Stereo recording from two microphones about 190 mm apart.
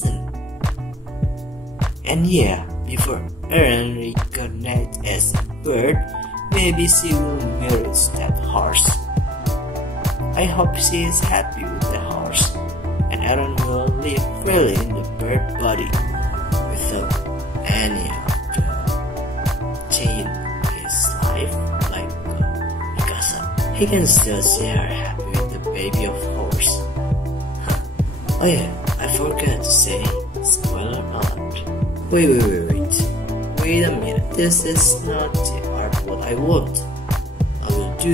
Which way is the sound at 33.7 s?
45° left (ahead or behind).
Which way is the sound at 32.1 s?
45° left (ahead or behind).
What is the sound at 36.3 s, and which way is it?
Speech, 40° left (ahead or behind).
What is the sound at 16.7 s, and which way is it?
Music, 40° left (ahead or behind).